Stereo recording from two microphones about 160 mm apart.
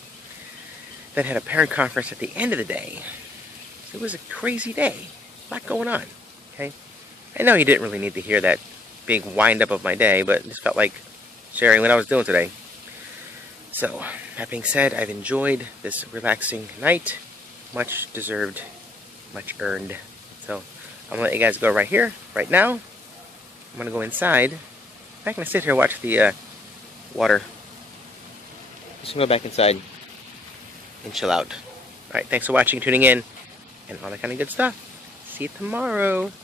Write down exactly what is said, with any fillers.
Then had a parent conference at the end of the day. It was a crazy day. A lot going on. Okay? I know you didn't really need to hear that big wind-up of my day, but it just felt like sharing what I was doing today. So, that being said, I've enjoyed this relaxing night. Much deserved, much earned. So, I'm going to let you guys go right here, right now. I'm going to go inside. I'm not going to sit here and watch the uh, water. Just going to go back inside and chill out. Alright, thanks for watching, tuning in, and all that kind of good stuff. See you tomorrow.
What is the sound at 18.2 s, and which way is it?
Speech, 5° right (ahead or behind).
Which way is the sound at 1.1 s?
10° right (ahead or behind).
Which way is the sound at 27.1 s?
Centre (ahead or behind).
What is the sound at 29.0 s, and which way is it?
Speech, 35° left (ahead or behind).